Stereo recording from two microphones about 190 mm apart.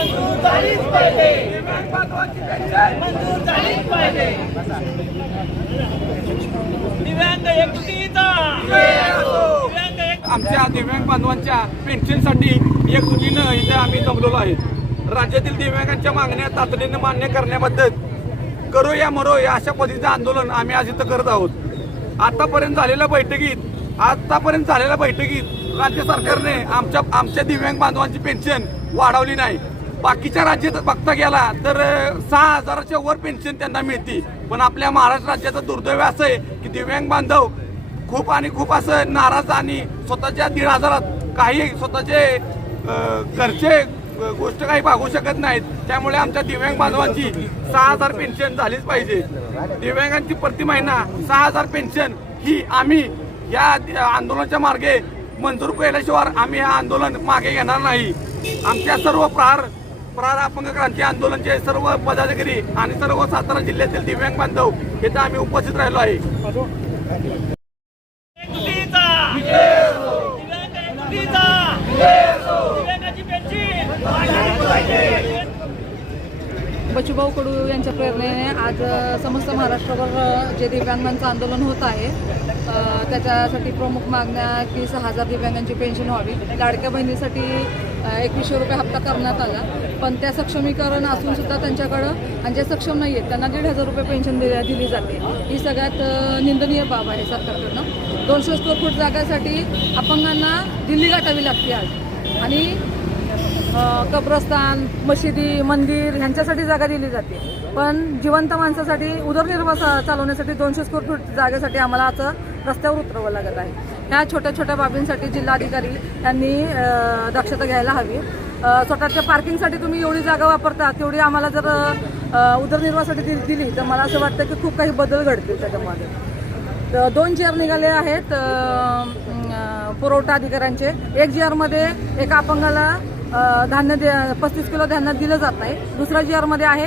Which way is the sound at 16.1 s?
10° right (ahead or behind).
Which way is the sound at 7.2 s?
Centre (ahead or behind).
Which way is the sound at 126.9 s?
15° right (ahead or behind).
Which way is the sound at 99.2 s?
15° right (ahead or behind).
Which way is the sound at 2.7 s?
15° left (ahead or behind).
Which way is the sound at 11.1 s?
5° right (ahead or behind).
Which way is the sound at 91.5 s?
20° right (ahead or behind).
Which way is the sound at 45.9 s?
5° right (ahead or behind).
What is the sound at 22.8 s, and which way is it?
A man's voice, 10° right (ahead or behind).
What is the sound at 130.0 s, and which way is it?
Speech, 10° right (ahead or behind).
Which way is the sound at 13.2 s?
5° right (ahead or behind).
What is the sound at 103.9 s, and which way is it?
Speech, 10° right (ahead or behind).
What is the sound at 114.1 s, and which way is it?
Speech, centre (ahead or behind).